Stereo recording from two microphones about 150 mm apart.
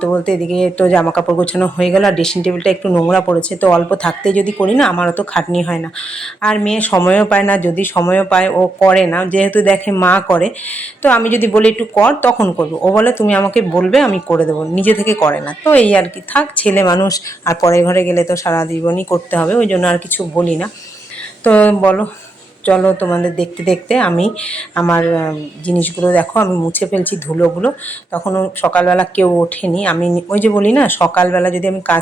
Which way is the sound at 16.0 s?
10° left (ahead or behind).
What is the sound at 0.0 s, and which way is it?
Speech, 5° left (ahead or behind).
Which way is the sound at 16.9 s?
25° left (ahead or behind).